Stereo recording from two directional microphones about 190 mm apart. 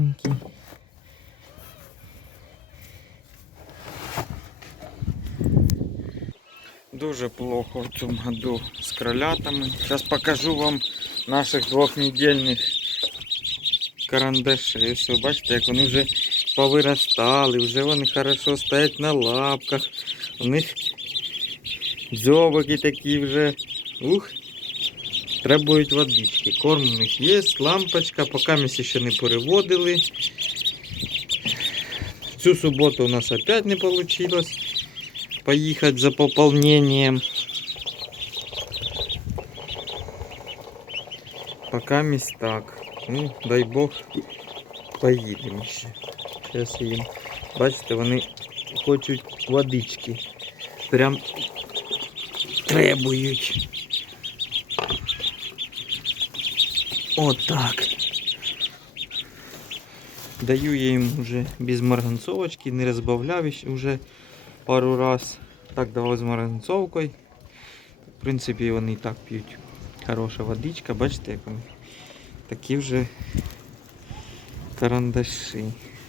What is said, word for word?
Дуже плохо в цьому году з кролятами. Зараз покажу вам наших двохнедільних карандашей. Все, бачите, як вони вже повиростали, вже вони хорошо стоять на лапках. У них дзьобики такі вже, ух, требують водички. Корм у них є, лампочка, поки ми ще не переводили. Цю суботу у нас опять не вийшло поїхати за поповненням. Поки місць так. Ну, дай Бог, поїдемо ще. Зараз їм, бачите, вони хочуть водички. Прям требують. Отак. Даю я їм вже без марганцовочки, не розбавляв вже пару раз. Так давав з марганцовкою. В принципі, вони і так п'ють. Хороша водичка, бачите, як вони. Такі вже карандаші.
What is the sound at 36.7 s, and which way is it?
Speech, 20° right (ahead or behind).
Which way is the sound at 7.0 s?
Centre (ahead or behind).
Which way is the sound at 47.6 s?
10° left (ahead or behind).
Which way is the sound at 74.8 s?
5° right (ahead or behind).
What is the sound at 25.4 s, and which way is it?
Speech, 5° right (ahead or behind).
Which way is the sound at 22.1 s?
5° left (ahead or behind).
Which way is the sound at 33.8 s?
20° right (ahead or behind).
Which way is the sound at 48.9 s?
25° left (ahead or behind).